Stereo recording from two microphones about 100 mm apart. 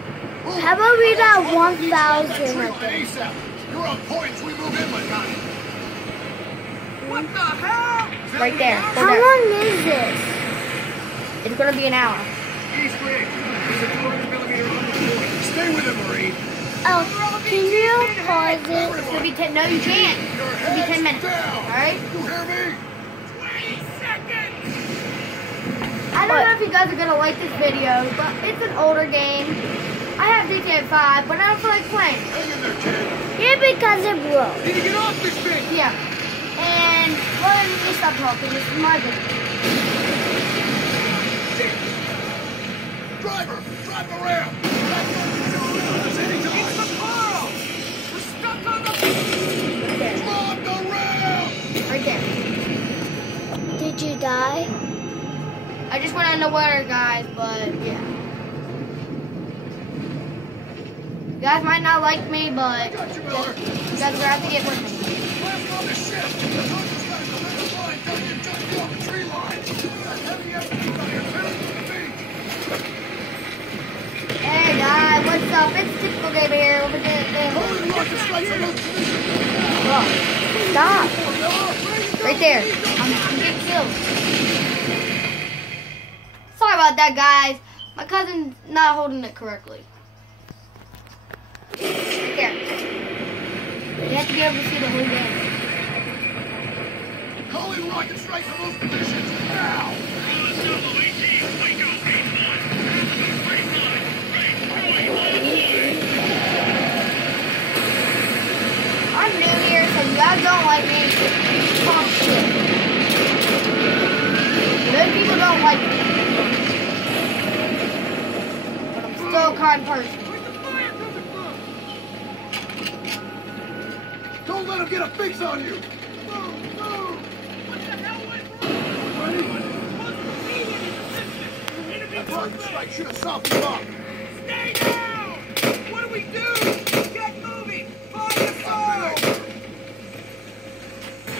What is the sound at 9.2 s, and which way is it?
A child's voice, 15° left (ahead or behind).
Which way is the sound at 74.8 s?
35° right (ahead or behind).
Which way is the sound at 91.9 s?
5° left (ahead or behind).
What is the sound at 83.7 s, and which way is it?
Vehicle, 15° right (ahead or behind).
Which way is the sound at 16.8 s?
5° left (ahead or behind).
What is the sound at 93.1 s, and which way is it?
Vehicle, 15° left (ahead or behind).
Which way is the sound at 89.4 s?
Centre (ahead or behind).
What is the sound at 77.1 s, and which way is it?
Vehicle, 35° right (ahead or behind).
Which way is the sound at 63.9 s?
30° right (ahead or behind).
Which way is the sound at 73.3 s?
Centre (ahead or behind).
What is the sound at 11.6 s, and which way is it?
Speech, 20° right (ahead or behind).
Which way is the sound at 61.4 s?
40° right (ahead or behind).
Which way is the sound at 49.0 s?
Centre (ahead or behind).